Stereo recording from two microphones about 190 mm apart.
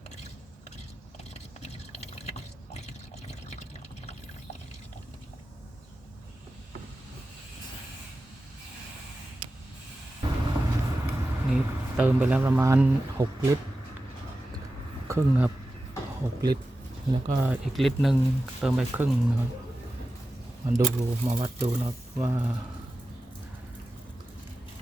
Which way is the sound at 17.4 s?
5° right (ahead or behind).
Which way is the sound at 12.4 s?
15° right (ahead or behind).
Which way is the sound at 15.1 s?
10° right (ahead or behind).